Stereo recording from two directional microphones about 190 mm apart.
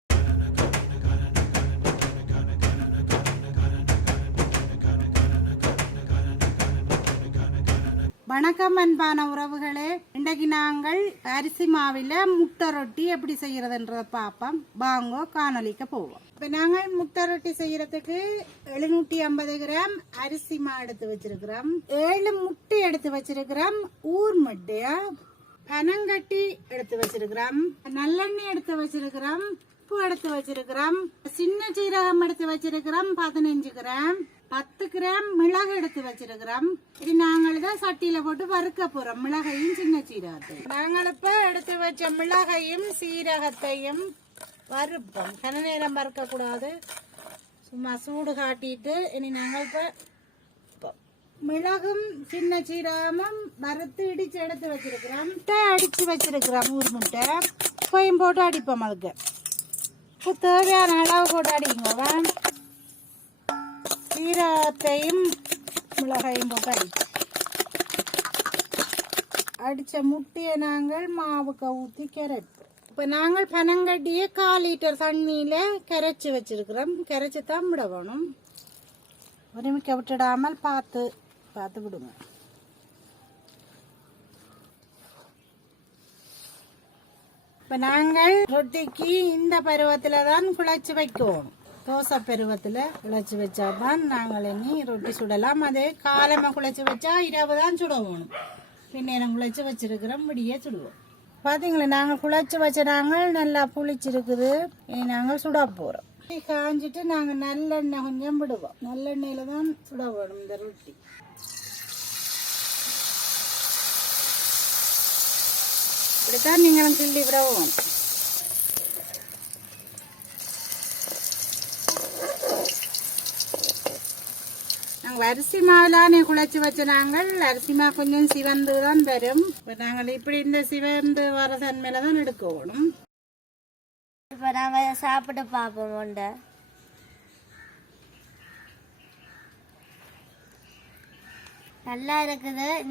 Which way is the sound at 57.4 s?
20° right (ahead or behind).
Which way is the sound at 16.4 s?
15° right (ahead or behind).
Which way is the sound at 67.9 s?
10° right (ahead or behind).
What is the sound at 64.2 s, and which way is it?
Speech, 5° right (ahead or behind).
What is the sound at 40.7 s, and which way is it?
A woman's voice, 50° right (ahead or behind).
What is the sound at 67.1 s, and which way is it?
Camera, 10° right (ahead or behind).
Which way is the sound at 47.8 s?
50° right (ahead or behind).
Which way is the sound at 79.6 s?
20° right (ahead or behind).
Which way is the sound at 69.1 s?
15° right (ahead or behind).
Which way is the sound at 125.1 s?
55° right (ahead or behind).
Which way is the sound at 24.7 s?
15° right (ahead or behind).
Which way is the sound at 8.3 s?
Centre (ahead or behind).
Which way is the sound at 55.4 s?
5° right (ahead or behind).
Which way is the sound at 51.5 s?
50° left (ahead or behind).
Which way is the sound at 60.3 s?
5° left (ahead or behind).